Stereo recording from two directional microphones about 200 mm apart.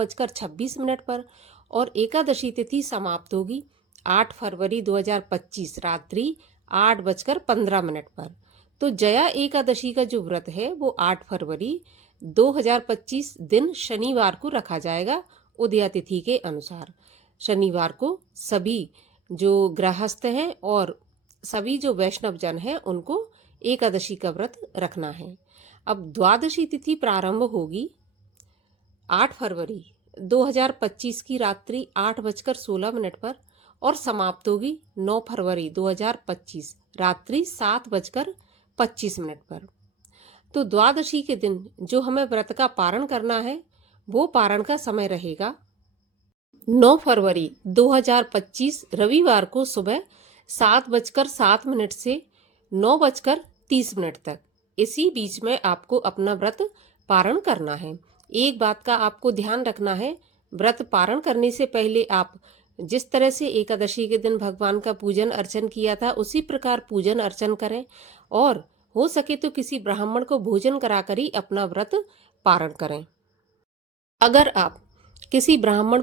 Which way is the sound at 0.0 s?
30° right (ahead or behind).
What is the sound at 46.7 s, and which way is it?
Speech, 30° right (ahead or behind).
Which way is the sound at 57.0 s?
35° right (ahead or behind).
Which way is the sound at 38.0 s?
30° right (ahead or behind).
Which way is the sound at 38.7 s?
30° right (ahead or behind).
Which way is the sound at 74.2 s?
35° right (ahead or behind).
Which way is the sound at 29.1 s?
30° right (ahead or behind).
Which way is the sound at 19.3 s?
30° right (ahead or behind).